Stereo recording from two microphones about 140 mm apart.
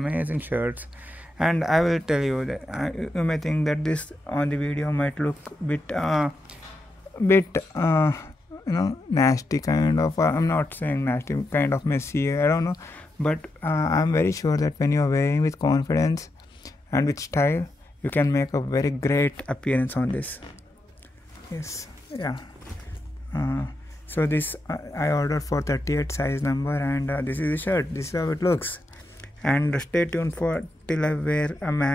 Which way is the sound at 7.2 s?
20° left (ahead or behind).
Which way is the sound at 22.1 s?
30° left (ahead or behind).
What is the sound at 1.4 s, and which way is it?
Speech, centre (ahead or behind).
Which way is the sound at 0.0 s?
10° right (ahead or behind).